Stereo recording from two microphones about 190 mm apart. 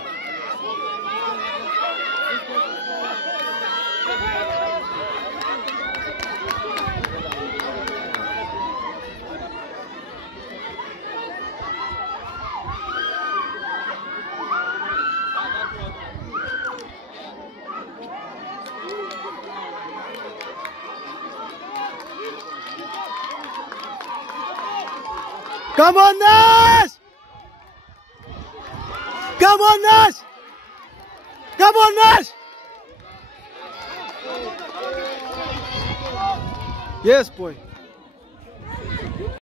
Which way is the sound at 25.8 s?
20° right (ahead or behind).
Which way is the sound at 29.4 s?
15° right (ahead or behind).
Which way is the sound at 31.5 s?
15° right (ahead or behind).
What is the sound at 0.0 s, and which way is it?
Run, 60° right (ahead or behind).